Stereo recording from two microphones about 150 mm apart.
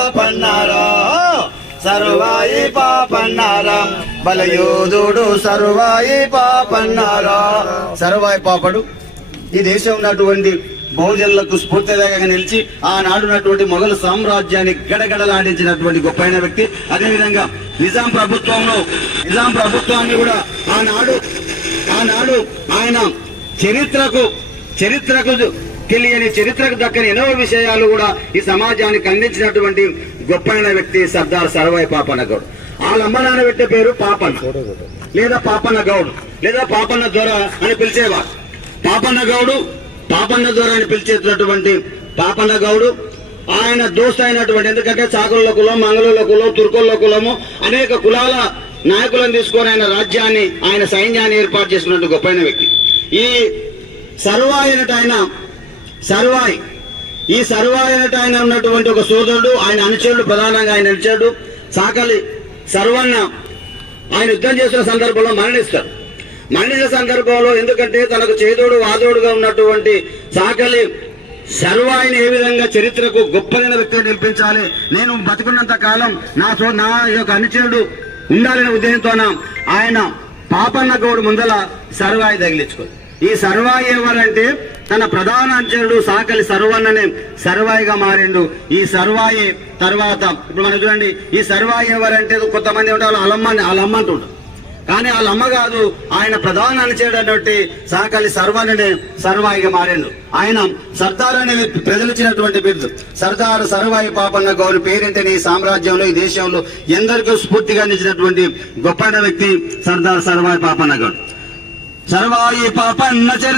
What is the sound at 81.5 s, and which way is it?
A man's voice, 5° left (ahead or behind).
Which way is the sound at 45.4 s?
50° left (ahead or behind).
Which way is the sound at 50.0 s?
45° left (ahead or behind).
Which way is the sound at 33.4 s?
90° left.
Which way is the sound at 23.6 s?
65° left (ahead or behind).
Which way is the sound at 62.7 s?
65° left (ahead or behind).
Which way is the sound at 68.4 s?
90° left.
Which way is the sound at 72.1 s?
75° left (ahead or behind).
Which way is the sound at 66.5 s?
75° left (ahead or behind).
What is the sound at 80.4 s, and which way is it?
A man's voice, 20° right (ahead or behind).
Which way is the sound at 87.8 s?
20° right (ahead or behind).